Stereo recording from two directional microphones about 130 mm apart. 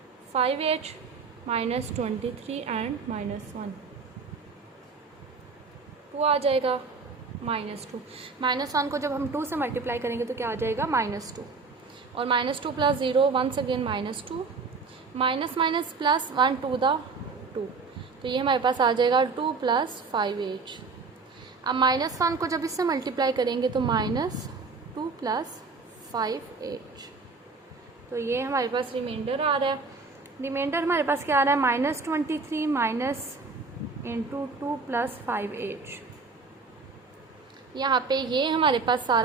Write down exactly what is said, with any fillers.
five h minus twenty three and minus one, to आ जाएगा minus two. Minus one को जब हम to से मल्टीप्लाई करेंगे तो क्या आ जाएगा माइनस टू, और minus two plus zero ones again minus two, minus minus plus one two the two, तो ये हमारे पास आ जाएगा टू प्लस फाइव एच। अब माइनस वन को जब इससे मल्टीप्लाई करेंगे तो minus two plus five H, तो ये हमारे पास रिमाइंडर आ रहा है। रिमाइंडर हमारे पास क्या आ रहा है minus twenty three minus into two plus five H. यहाँ पे ये हमारे पास सारा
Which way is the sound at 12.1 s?
40° right (ahead or behind).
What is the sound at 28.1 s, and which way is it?
A woman's voice, 20° right (ahead or behind).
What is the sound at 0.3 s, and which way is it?
A woman's voice, 50° right (ahead or behind).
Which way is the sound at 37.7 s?
35° right (ahead or behind).